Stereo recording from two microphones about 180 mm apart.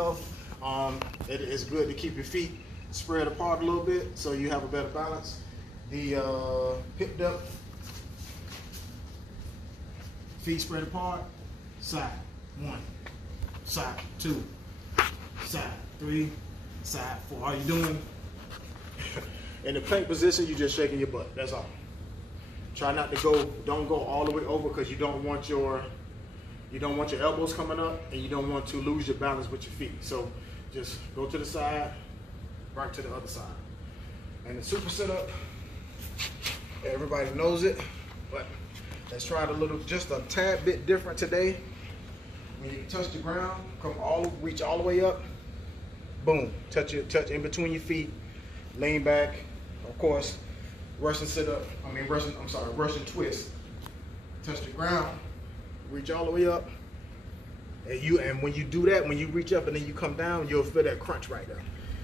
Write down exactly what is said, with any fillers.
Um, it is good to keep your feet spread apart a little bit so you have a better balance. The uh, hip depth, feet spread apart, side, one, side, two, side, three, side, four. All you're doing, in the plank position, you're just shaking your butt, that's all. Try not to go, don't go all the way over because you don't want your, you don't want your elbows coming up and you don't want to lose your balance with your feet. So just go to the side, right to the other side. And the super sit up, everybody knows it, but let's try it a little, just a tad bit different today. When you touch the ground, come all, reach all the way up, boom, touch it, touch in between your feet, lean back, of course, Russian sit up, I mean Russian, I'm sorry, Russian twist. Touch the ground, reach all the way up, and you, and when you do that, when you reach up and then you come down, you'll feel that crunch right there.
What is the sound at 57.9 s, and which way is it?
A man's voice, centre (ahead or behind).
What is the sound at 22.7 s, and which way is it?
A man's voice, 15° right (ahead or behind).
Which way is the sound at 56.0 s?
Centre (ahead or behind).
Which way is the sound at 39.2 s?
5° left (ahead or behind).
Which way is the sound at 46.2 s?
Centre (ahead or behind).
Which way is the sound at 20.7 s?
5° right (ahead or behind).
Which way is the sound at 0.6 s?
5° right (ahead or behind).